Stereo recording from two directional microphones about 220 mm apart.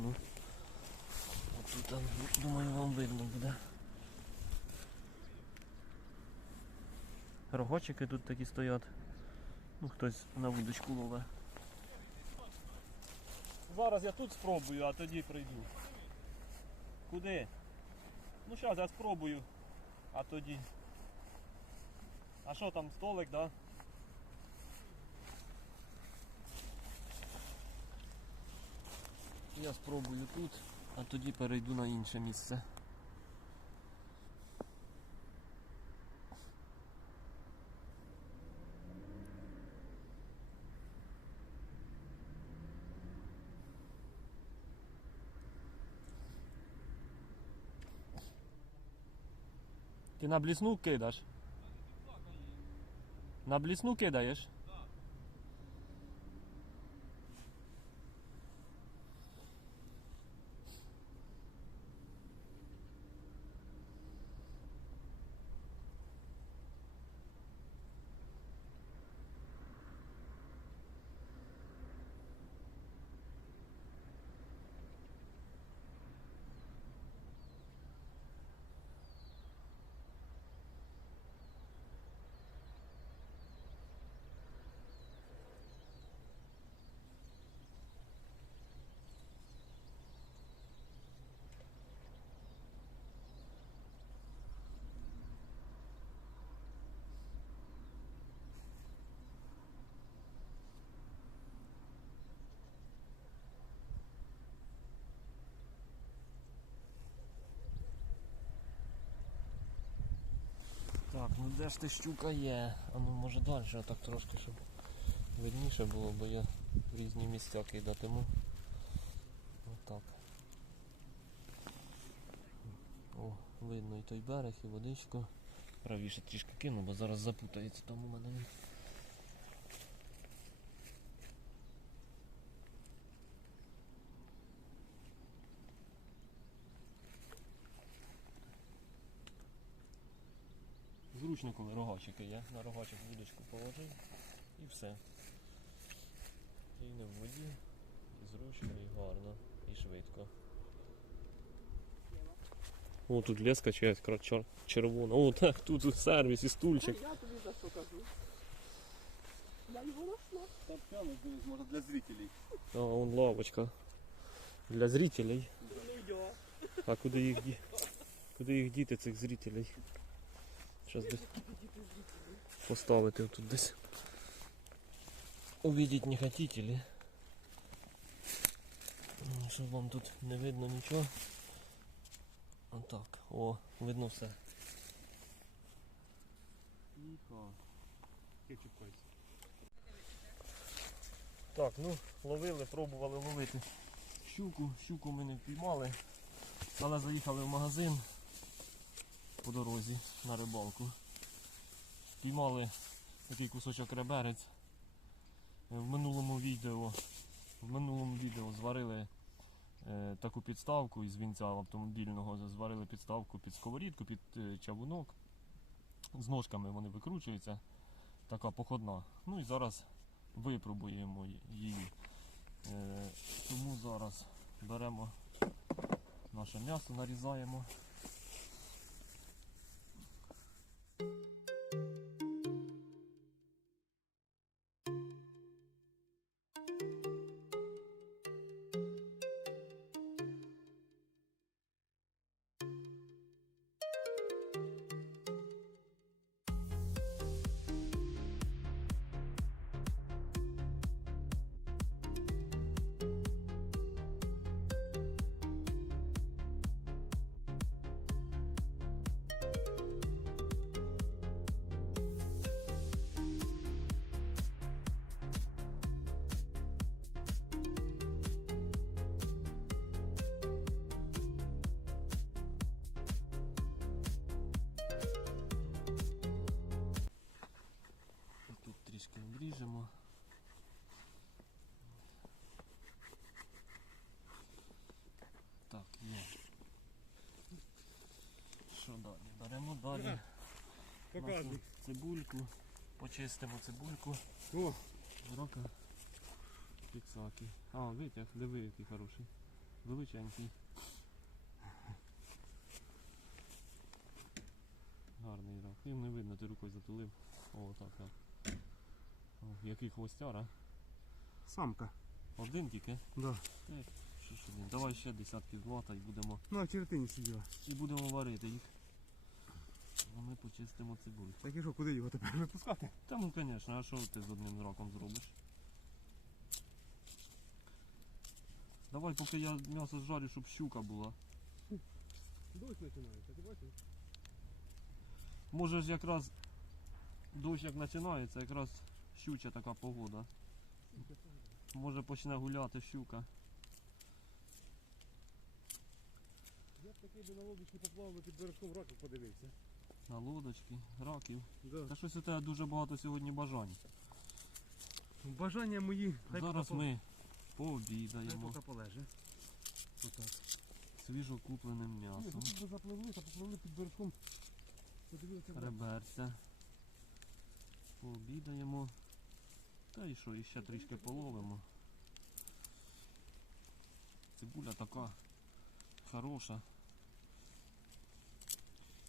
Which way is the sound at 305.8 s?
25° left (ahead or behind).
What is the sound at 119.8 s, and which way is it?
Snake, 30° right (ahead or behind).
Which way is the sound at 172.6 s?
40° right (ahead or behind).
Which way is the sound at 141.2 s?
35° right (ahead or behind).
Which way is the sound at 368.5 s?
20° left (ahead or behind).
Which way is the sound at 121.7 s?
30° right (ahead or behind).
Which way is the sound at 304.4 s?
55° right (ahead or behind).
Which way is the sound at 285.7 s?
25° left (ahead or behind).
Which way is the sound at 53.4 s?
20° right (ahead or behind).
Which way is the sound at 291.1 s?
50° left (ahead or behind).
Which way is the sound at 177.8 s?
45° right (ahead or behind).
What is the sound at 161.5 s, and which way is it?
Speech, 15° right (ahead or behind).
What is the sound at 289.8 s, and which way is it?
Speech, 10° left (ahead or behind).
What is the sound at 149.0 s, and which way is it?
Speech, 25° right (ahead or behind).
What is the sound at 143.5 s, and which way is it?
Speech, 45° right (ahead or behind).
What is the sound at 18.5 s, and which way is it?
Speech, 35° right (ahead or behind).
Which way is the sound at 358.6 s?
5° left (ahead or behind).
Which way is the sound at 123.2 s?
25° right (ahead or behind).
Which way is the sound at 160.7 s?
30° right (ahead or behind).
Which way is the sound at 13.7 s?
20° right (ahead or behind).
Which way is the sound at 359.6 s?
20° left (ahead or behind).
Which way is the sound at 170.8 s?
35° right (ahead or behind).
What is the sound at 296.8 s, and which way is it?
Speech, 25° left (ahead or behind).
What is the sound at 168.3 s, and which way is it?
Speech, 40° right (ahead or behind).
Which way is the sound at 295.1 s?
35° left (ahead or behind).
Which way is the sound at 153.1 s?
35° right (ahead or behind).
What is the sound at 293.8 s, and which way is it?
Speech, 30° left (ahead or behind).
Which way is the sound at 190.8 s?
40° left (ahead or behind).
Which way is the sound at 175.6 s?
25° right (ahead or behind).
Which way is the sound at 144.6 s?
30° right (ahead or behind).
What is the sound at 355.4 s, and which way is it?
Speech, 10° left (ahead or behind).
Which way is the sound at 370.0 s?
20° left (ahead or behind).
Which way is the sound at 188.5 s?
45° right (ahead or behind).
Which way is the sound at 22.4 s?
35° right (ahead or behind).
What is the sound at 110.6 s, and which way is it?
Speech, 15° right (ahead or behind).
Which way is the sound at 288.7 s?
20° left (ahead or behind).